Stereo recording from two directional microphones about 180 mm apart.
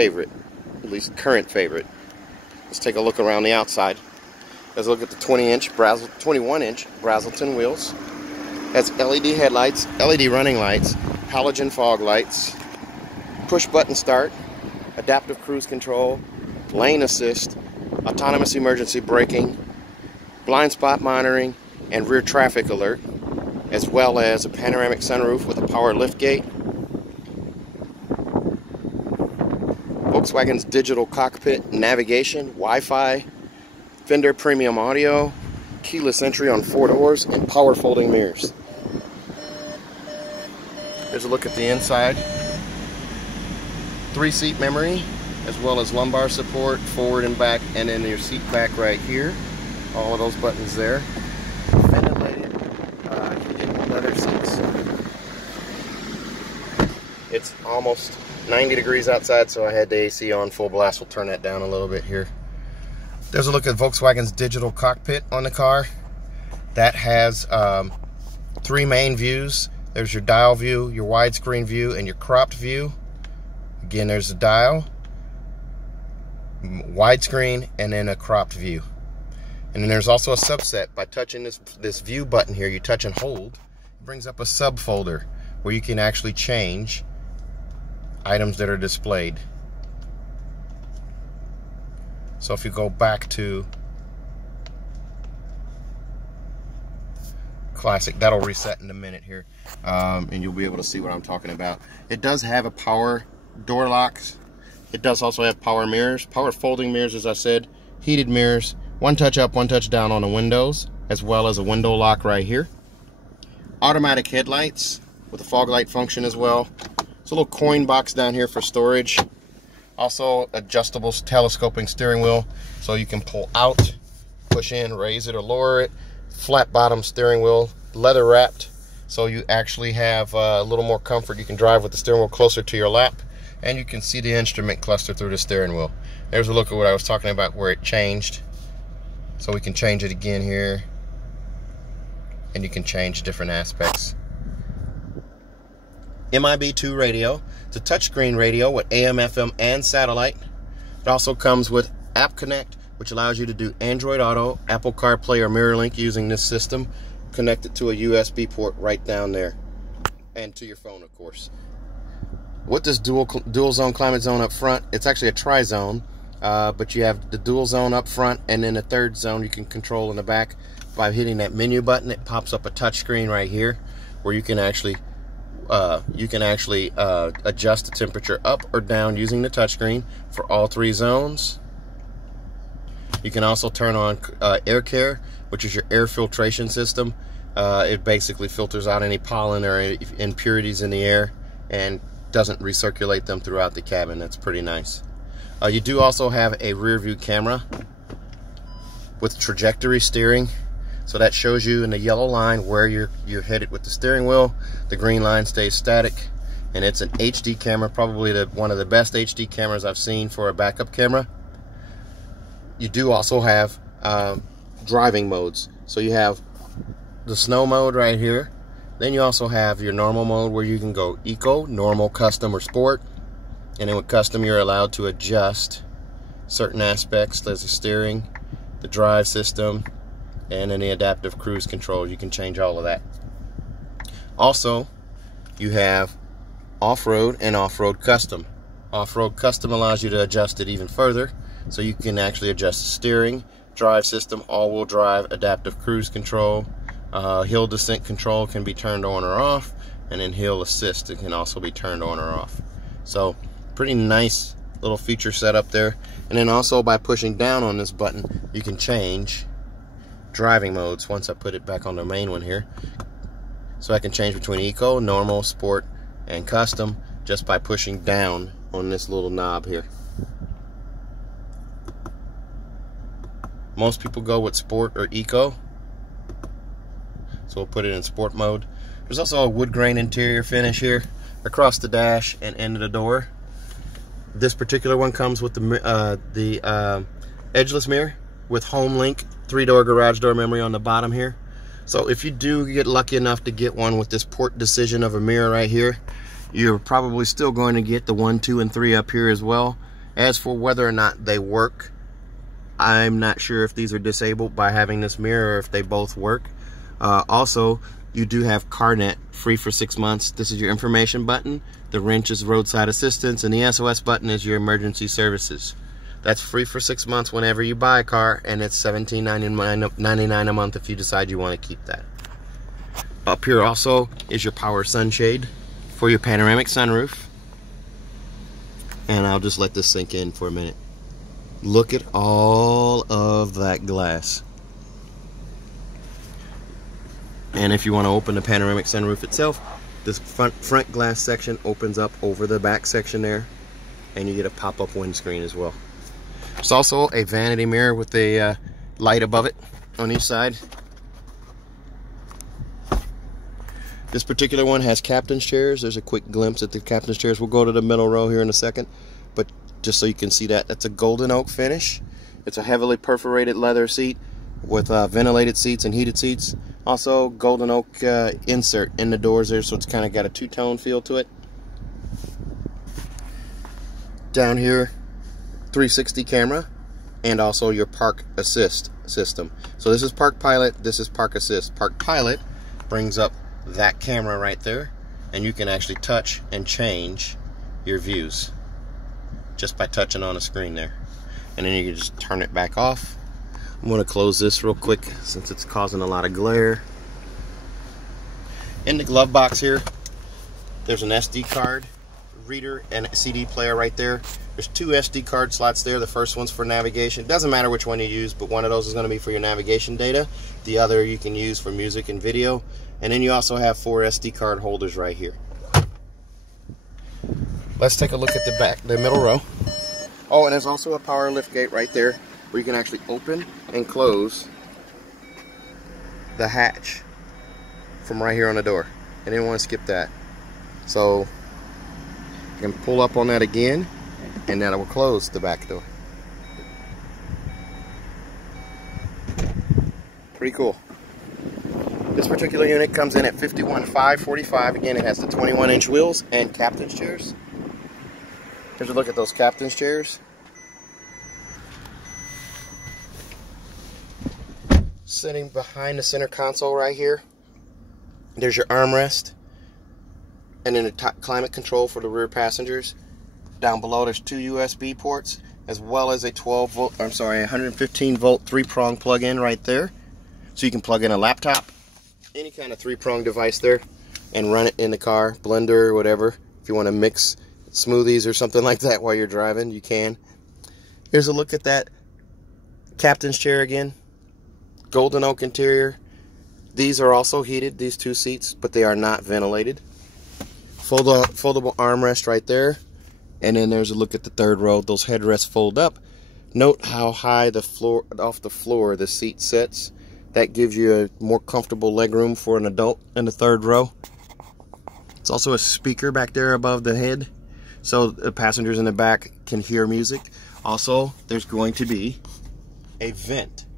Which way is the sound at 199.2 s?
20° right (ahead or behind).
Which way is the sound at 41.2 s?
5° left (ahead or behind).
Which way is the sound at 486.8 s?
15° left (ahead or behind).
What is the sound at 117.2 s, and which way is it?
Speech, centre (ahead or behind).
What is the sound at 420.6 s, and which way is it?
Speech, 25° right (ahead or behind).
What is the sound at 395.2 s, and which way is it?
Speech, 15° right (ahead or behind).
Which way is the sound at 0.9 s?
5° right (ahead or behind).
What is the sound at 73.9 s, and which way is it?
Speech, 5° left (ahead or behind).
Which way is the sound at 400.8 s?
35° right (ahead or behind).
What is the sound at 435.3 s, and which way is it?
Speech, 15° right (ahead or behind).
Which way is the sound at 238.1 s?
35° right (ahead or behind).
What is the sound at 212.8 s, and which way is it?
Speech, 25° right (ahead or behind).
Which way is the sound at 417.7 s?
40° right (ahead or behind).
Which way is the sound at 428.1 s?
5° left (ahead or behind).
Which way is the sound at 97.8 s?
10° left (ahead or behind).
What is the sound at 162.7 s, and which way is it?
Speech, 25° right (ahead or behind).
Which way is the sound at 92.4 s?
10° left (ahead or behind).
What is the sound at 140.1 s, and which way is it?
Speech, centre (ahead or behind).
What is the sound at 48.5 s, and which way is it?
Speech, 10° right (ahead or behind).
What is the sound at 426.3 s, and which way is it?
Speech, centre (ahead or behind).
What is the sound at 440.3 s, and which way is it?
Speech, 15° right (ahead or behind).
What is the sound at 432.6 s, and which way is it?
Speech, centre (ahead or behind).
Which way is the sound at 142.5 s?
Centre (ahead or behind).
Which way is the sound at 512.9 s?
55° right (ahead or behind).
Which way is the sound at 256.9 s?
20° right (ahead or behind).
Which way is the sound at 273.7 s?
35° right (ahead or behind).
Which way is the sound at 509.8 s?
30° left (ahead or behind).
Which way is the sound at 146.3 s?
30° right (ahead or behind).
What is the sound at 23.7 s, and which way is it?
Speech, centre (ahead or behind).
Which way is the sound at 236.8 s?
20° right (ahead or behind).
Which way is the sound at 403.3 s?
30° right (ahead or behind).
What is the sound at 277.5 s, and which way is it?
Speech, 40° right (ahead or behind).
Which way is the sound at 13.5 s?
5° left (ahead or behind).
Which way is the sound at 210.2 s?
25° right (ahead or behind).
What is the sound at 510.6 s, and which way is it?
Speech, centre (ahead or behind).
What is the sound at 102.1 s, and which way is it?
Speech, 20° right (ahead or behind).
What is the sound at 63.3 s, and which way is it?
Speech, 10° left (ahead or behind).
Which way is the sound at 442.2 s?
10° right (ahead or behind).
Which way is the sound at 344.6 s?
25° right (ahead or behind).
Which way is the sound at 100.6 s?
15° left (ahead or behind).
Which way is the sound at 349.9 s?
25° right (ahead or behind).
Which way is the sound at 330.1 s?
40° left (ahead or behind).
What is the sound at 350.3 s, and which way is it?
Speech, 25° right (ahead or behind).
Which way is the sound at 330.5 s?
25° left (ahead or behind).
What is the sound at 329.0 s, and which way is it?
Speech, 25° left (ahead or behind).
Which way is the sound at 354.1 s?
30° left (ahead or behind).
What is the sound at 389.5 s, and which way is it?
Speech, 30° right (ahead or behind).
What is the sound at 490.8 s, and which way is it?
Speech, 25° left (ahead or behind).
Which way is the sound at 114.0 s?
Centre (ahead or behind).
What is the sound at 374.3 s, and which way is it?
Speech, 25° right (ahead or behind).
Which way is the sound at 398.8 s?
40° right (ahead or behind).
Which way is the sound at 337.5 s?
10° right (ahead or behind).